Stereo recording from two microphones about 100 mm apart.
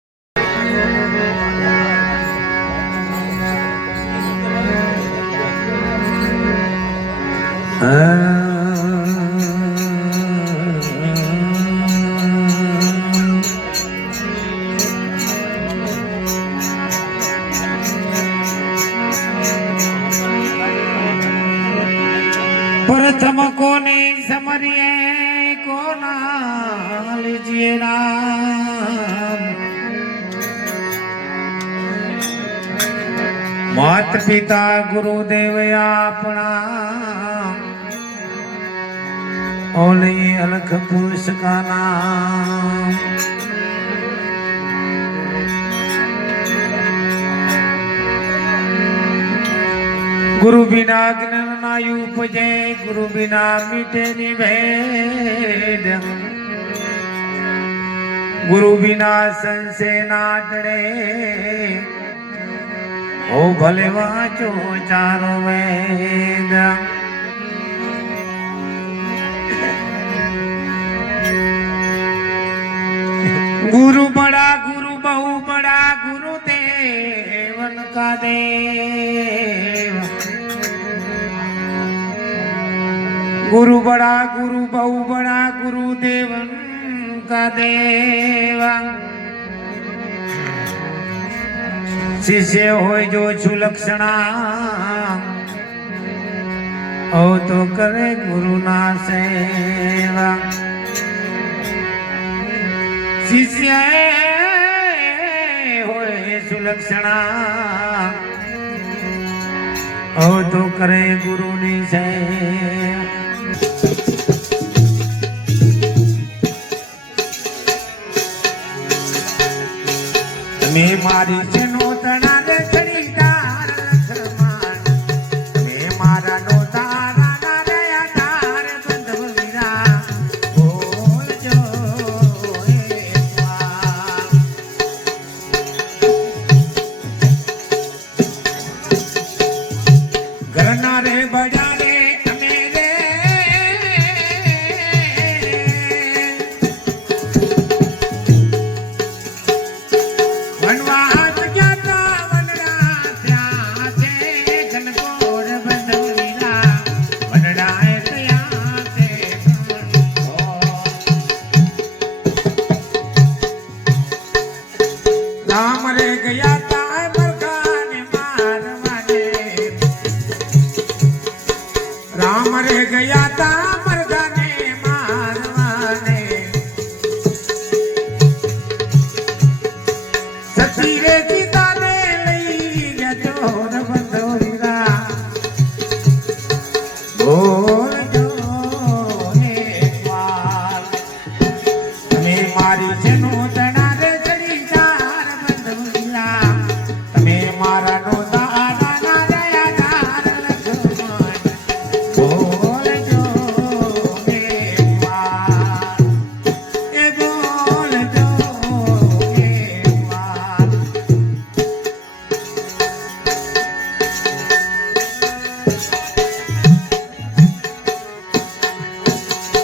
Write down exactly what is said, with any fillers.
प्रथम कोने समरिए को ना लीजिए नाम, मात पिता गुरुदेव अपना ओले अलग पुरुष का नाम। गुरु बिना ज्ञान ना उपजे, गुरु बिना मिटे निभेद, गुरु बिना संशय ना डरे, ओ भले वाचो चारों वेद। गुरु बड़ा गुरु बहु बड़ा, गुरु देवन का देव। गुरु बड़ा गुरु बहु बड़ा, गुरु देवन का देव। शिष्य होय जो छुलक्षणा, ओ तो करे गुरु ना सेवा। शिष्य होय सुलक्षणा, ओ तो करे गुरु नी सेवा। मैं मारी से नोतना दे खरीदार लखमान, मैं मारा नोतारा ना दया तार बंधु मीरा बोल जो एक बार। घरना रे बजा रे मेरे, वनवास जाता वनड़ा त्या से घनघोर बंधु मीरा, वनड़ाए त्या से राम रे गया था मरघान मारवाने, राम रे गया था मरघाने मारवाने। सती रे सीता ने लई गया चोर बंधु मीरा बोल जो एक बार। मैं मारी से नोतना रे खरीदार बंधु मीरा, मैं मारा नोतारा ना दया तार लखमान बोल जो एक बार। ए बोल जो एक बार।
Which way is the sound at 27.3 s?
50° left (ahead or behind).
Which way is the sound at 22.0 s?
85° left.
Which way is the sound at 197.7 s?
45° left (ahead or behind).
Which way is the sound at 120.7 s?
65° left (ahead or behind).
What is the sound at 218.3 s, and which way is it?
Music, 60° left (ahead or behind).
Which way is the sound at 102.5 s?
50° left (ahead or behind).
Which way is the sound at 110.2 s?
45° left (ahead or behind).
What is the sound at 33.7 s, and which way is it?
Music, 45° left (ahead or behind).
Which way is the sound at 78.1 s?
65° left (ahead or behind).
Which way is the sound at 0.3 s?
35° left (ahead or behind).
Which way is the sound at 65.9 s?
50° left (ahead or behind).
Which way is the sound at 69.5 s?
55° left (ahead or behind).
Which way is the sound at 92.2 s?
40° left (ahead or behind).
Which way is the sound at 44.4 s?
45° left (ahead or behind).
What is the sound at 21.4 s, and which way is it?
Music, 80° left.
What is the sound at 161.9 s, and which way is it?
Tabla, 50° left (ahead or behind).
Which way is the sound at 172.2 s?
25° left (ahead or behind).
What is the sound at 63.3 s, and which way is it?
A man's voice, 40° left (ahead or behind).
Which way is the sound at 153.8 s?
45° left (ahead or behind).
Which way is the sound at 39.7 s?
40° left (ahead or behind).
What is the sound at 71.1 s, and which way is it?
Music, 50° left (ahead or behind).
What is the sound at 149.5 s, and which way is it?
Music, 45° left (ahead or behind).